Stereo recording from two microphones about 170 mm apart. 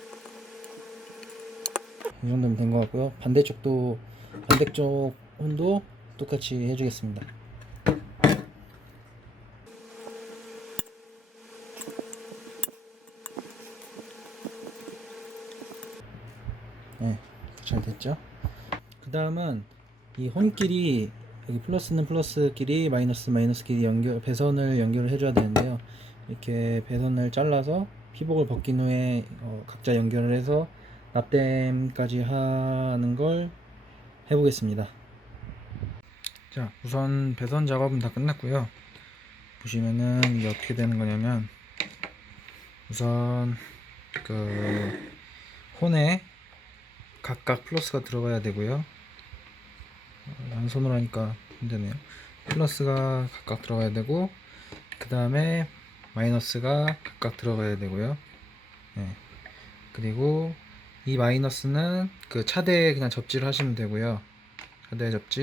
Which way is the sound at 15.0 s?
Centre (ahead or behind).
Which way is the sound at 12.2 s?
Centre (ahead or behind).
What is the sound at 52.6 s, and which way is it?
Speech, 15° left (ahead or behind).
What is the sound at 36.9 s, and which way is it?
A man's voice, 15° left (ahead or behind).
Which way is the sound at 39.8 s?
20° left (ahead or behind).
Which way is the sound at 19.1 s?
40° right (ahead or behind).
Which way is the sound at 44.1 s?
Centre (ahead or behind).